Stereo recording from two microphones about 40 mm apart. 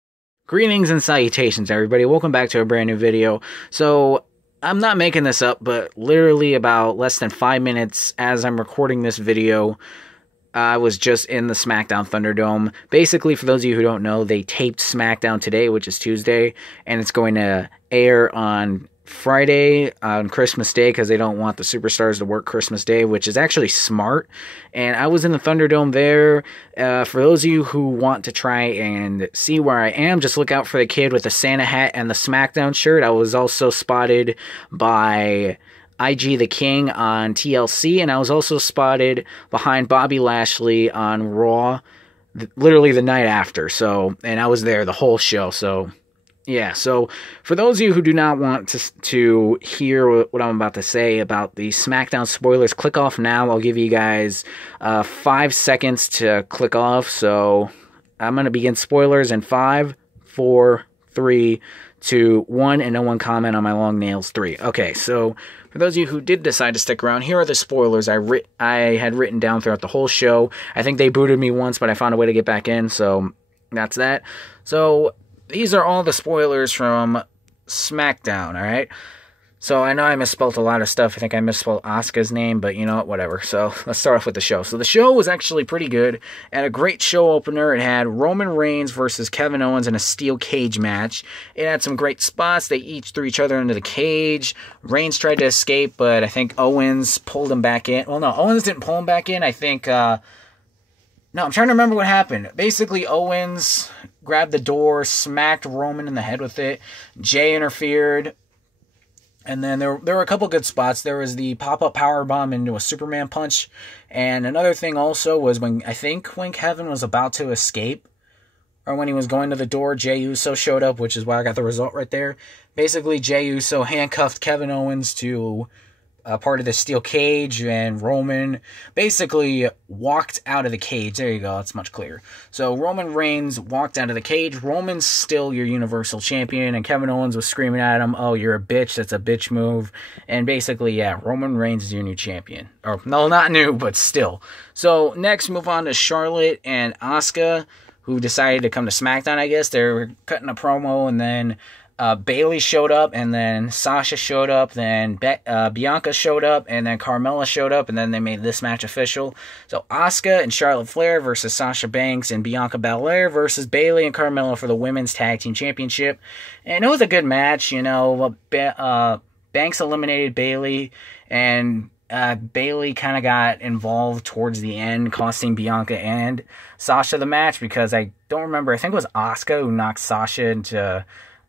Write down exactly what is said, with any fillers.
Greetings and salutations, everybody. Welcome back to a brand new video. So, I'm not making this up, but literally about less than five minutes as I'm recording this video, I was just in the SmackDown Thunderdome. Basically, for those of you who don't know, they taped SmackDown today, which is Tuesday, and it's going to air on Friday on Christmas Day because they don't want the superstars to work Christmas Day, which is actually smart. And I was in the Thunderdome there. Uh, for those of you who want to try and see where I am, just look out for the kid with the Santa hat and the SmackDown shirt. I was also spotted by I G the King on T L C, and I was also spotted behind Bobby Lashley on Raw, literally the night after. So, and I was there the whole show, so... Yeah, so for those of you who do not want to to hear what I'm about to say about the SmackDown spoilers, click off now. I'll give you guys uh, five seconds to click off. So I'm going to begin spoilers in five, four, three, two, one, and no one comment on my long nails, three. Okay, so for those of you who did decide to stick around, here are the spoilers I writ I had written down throughout the whole show. I think they booted me once, but I found a way to get back in, so that's that. So... these are all the spoilers from SmackDown, alright? So, I know I misspelled a lot of stuff. I think I misspelled Asuka's name, but you know what, whatever. So, let's start off with the show. So, the show was actually pretty good, and a great show opener. It had Roman Reigns versus Kevin Owens in a steel cage match. It had some great spots. They each threw each other into the cage. Reigns tried to escape, but I think Owens pulled him back in. Well, no, Owens didn't pull him back in. I think, uh... no, I'm trying to remember what happened. Basically, Owens grabbed the door, smacked Roman in the head with it. Jay interfered. And then there, there were a couple good spots. There was the pop-up powerbomb into a Superman punch. And another thing also was when, I think when Kevin was about to escape, or when he was going to the door, Jey Uso showed up, which is why I got the result right there. Basically, Jey Uso handcuffed Kevin Owens to... Uh, part of the steel cage, and Roman basically walked out of the cage. There you go, that's much clearer. So Roman Reigns walked out of the cage. Roman's still your Universal Champion, and Kevin Owens was screaming at him, oh, you're a bitch, that's a bitch move. And basically, yeah, Roman Reigns is your new champion. Or, no, not new, but still. So next, move on to Charlotte and Asuka, who decided to come to SmackDown, I guess. They were cutting a promo, and then... Uh, Bayley showed up, and then Sasha showed up, then Be uh, Bianca showed up, and then Carmella showed up, and then they made this match official. So Asuka and Charlotte Flair versus Sasha Banks and Bianca Belair versus Bayley and Carmella for the Women's Tag Team Championship. And it was a good match, you know. Uh, Banks eliminated Bayley, and uh, Bayley kind of got involved towards the end, costing Bianca and Sasha the match, because I don't remember, I think it was Asuka who knocked Sasha into...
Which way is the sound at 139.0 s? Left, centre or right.
Right.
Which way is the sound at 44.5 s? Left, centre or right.
Centre.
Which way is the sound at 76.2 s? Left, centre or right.
Centre.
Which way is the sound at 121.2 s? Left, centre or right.
Left.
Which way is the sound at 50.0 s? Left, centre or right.
Centre.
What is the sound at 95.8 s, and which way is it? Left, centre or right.
Speech, centre.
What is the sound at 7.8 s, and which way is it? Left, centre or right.
Speech, right.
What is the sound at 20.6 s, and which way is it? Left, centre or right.
Speech, right.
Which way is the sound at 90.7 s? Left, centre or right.
Centre.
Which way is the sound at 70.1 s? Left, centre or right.
Right.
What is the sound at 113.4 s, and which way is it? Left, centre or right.
Speech, left.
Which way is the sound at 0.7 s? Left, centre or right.
Right.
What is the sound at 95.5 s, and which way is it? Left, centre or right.
Speech, left.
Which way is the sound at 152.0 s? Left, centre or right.
Left.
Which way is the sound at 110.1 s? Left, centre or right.
Left.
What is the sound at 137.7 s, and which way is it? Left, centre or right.
Speech, right.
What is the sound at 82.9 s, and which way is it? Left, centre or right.
Speech, centre.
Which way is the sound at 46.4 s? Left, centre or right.
Right.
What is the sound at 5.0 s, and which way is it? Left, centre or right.
Speech, centre.